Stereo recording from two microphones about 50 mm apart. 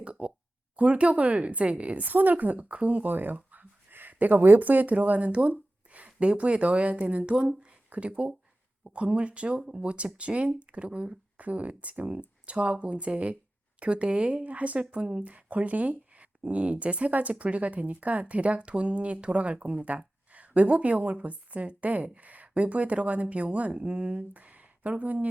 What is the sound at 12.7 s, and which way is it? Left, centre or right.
Speech, right.